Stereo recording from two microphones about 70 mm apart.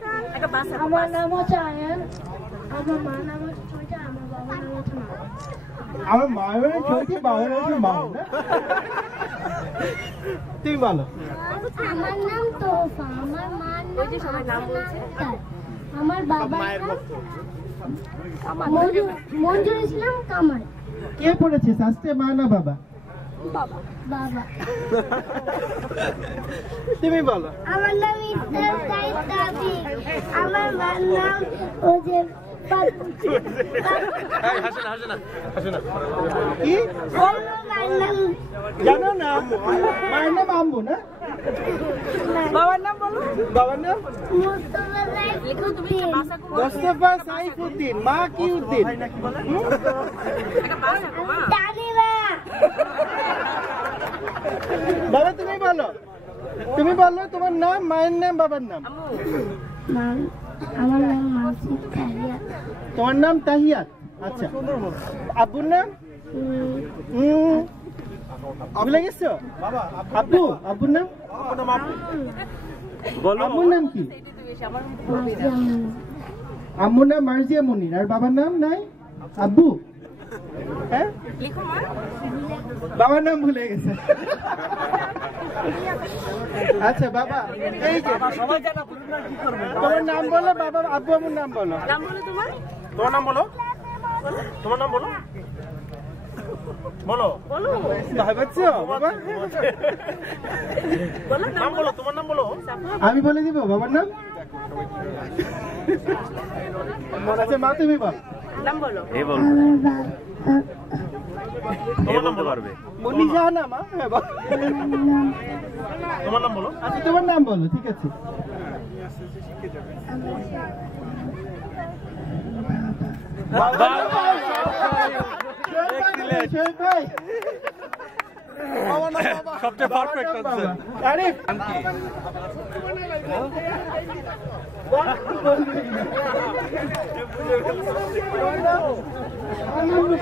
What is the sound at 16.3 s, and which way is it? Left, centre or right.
Speech, centre.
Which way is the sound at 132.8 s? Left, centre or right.
Left.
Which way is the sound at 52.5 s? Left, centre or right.
Right.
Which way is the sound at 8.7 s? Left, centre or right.
Left.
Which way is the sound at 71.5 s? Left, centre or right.
Left.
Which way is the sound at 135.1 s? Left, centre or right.
Left.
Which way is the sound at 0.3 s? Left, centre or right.
Left.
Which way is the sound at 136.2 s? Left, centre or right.
Left.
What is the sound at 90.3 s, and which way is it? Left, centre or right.
Speech, right.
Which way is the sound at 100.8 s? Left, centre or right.
Left.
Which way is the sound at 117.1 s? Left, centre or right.
Left.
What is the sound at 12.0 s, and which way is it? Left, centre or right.
Speech, centre.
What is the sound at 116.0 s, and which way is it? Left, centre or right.
Speech, centre.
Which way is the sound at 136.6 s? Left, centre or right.
Left.